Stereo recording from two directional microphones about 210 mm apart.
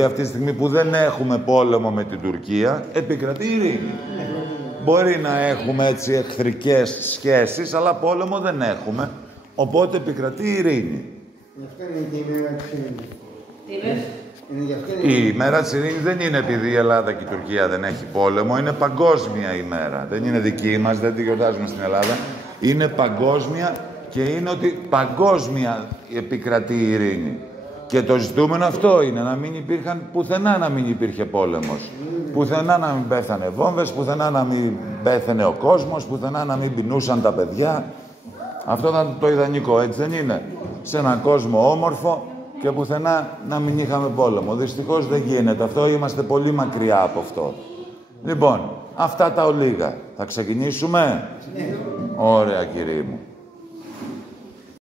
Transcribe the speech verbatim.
Αυτή τη στιγμή που δεν έχουμε πόλεμο με την Τουρκία, επικρατεί ειρήνη. Μπορεί να έχουμε έτσι εχθρικές σχέσεις, αλλά πόλεμο δεν έχουμε. Οπότε επικρατεί ειρήνη. Γι' αυτό είναι και η ημέρα της ειρήνης. Η ημέρα της ειρήνης δεν είναι επειδή η Ελλάδα και η Τουρκία δεν έχει πόλεμο, είναι παγκόσμια ημέρα. Δεν είναι δική μας, δεν τη γιορτάζουμε στην Ελλάδα. Είναι παγκόσμια και είναι ότι παγκόσμια επικρατεί η ειρήνη. Και το ζητούμενο αυτό είναι, να μην υπήρχαν, πουθενά να μην υπήρχε πόλεμος. Πουθενά να μην πέθανε βόμβες, πουθενά να μην πέθανε ο κόσμος, πουθενά να μην πεινούσαν τα παιδιά. Αυτό ήταν το ιδανικό, έτσι δεν είναι? Σε έναν κόσμο όμορφο και πουθενά να μην είχαμε πόλεμο. Δυστυχώς δεν γίνεται αυτό, είμαστε πολύ μακριά από αυτό. Λοιπόν, αυτά τα ολίγα. Θα ξεκινήσουμε? Ωραία, κύριοι μου.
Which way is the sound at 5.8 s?
15° left (ahead or behind).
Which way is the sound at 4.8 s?
10° right (ahead or behind).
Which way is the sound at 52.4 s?
30° left (ahead or behind).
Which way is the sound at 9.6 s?
20° right (ahead or behind).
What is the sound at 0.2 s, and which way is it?
A man's voice, 15° left (ahead or behind).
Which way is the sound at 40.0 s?
20° left (ahead or behind).